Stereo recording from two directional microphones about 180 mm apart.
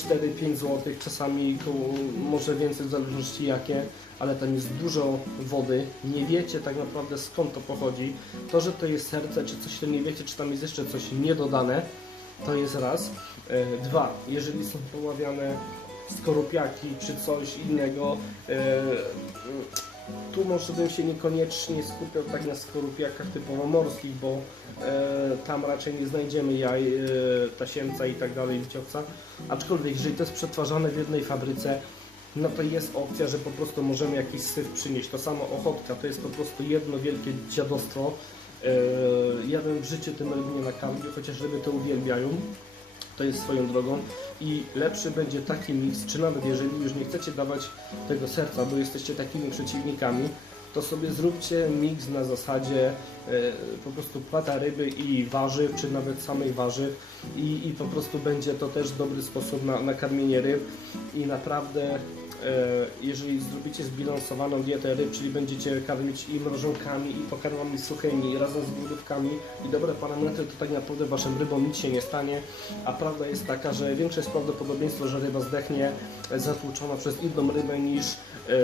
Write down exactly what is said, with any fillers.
cztery pięć złotych, czasami koło, może więcej w zależności jakie, ale tam jest dużo wody, nie wiecie tak naprawdę skąd to pochodzi. To, że to jest serce czy coś, to nie wiecie, czy tam jest jeszcze coś niedodane, to jest raz. Dwa, jeżeli są poławiane skorupiaki czy coś innego, tu może bym się niekoniecznie skupiał tak na skorupiakach typowo morskich, bo e, tam raczej nie znajdziemy jaj, e, tasiemca i tak dalej, wiciowca. Aczkolwiek, jeżeli to jest przetwarzane w jednej fabryce, no to jest opcja, że po prostu możemy jakiś syf przynieść. To samo ochotka, to jest po prostu jedno wielkie dziadostwo. E, ja bym w życiu tym ryb nie nakarmił, chociaż ryby to uwielbiają. To jest swoją drogą i lepszy będzie taki miks, czy nawet jeżeli już nie chcecie dawać tego serca, bo jesteście takimi przeciwnikami, to sobie zróbcie miks na zasadzie e, po prostu płata ryby i warzyw, czy nawet samej warzyw i, i po prostu będzie to też dobry sposób na, na karmienie ryb i naprawdę e, jeżeli zrobicie zbilansowaną dietę ryb, czyli będziecie karmić i mrożonkami, i pokarmami suchymi, razem z głodówkami i dobre parametry, to tak naprawdę waszym rybom nic się nie stanie, a prawda jest taka, że większe jest prawdopodobieństwo, że ryba zdechnie zatłuczona przez inną rybę niż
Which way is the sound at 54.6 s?
20° left (ahead or behind).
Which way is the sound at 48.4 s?
25° left (ahead or behind).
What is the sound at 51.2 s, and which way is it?
Speech, 25° left (ahead or behind).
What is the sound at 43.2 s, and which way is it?
Speech, 25° left (ahead or behind).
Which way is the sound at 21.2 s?
20° left (ahead or behind).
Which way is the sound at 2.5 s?
20° left (ahead or behind).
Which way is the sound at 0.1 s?
20° left (ahead or behind).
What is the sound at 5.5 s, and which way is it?
Speech, 20° left (ahead or behind).